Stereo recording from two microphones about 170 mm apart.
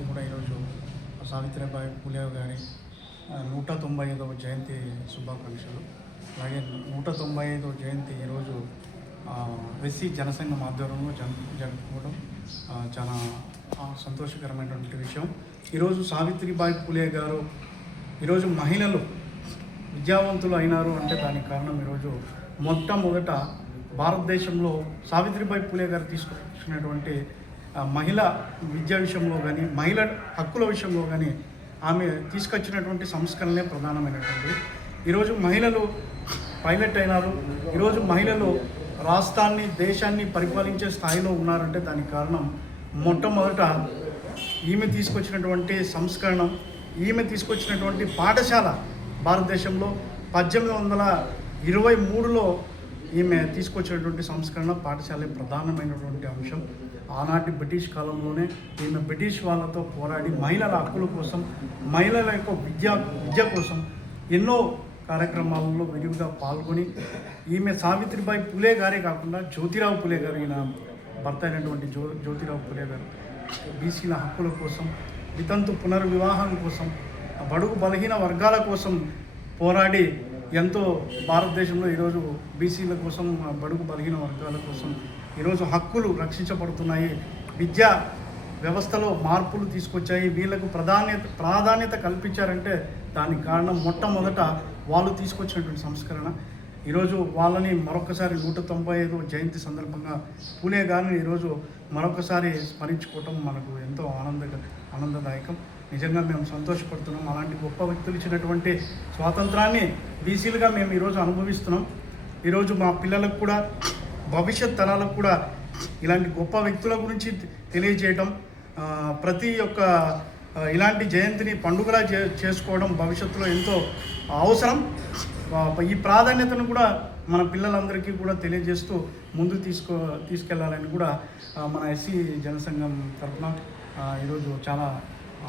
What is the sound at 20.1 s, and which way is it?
A man's voice, 5° right (ahead or behind).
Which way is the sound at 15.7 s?
20° right (ahead or behind).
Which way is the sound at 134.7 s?
15° right (ahead or behind).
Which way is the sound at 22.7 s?
10° right (ahead or behind).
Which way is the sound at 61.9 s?
10° right (ahead or behind).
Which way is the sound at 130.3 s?
10° right (ahead or behind).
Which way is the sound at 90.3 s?
5° right (ahead or behind).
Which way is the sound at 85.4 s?
5° right (ahead or behind).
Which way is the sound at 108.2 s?
10° right (ahead or behind).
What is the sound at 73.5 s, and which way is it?
A man's voice, 10° right (ahead or behind).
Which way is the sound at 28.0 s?
10° right (ahead or behind).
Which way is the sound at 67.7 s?
10° right (ahead or behind).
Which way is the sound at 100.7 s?
Centre (ahead or behind).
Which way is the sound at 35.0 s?
5° right (ahead or behind).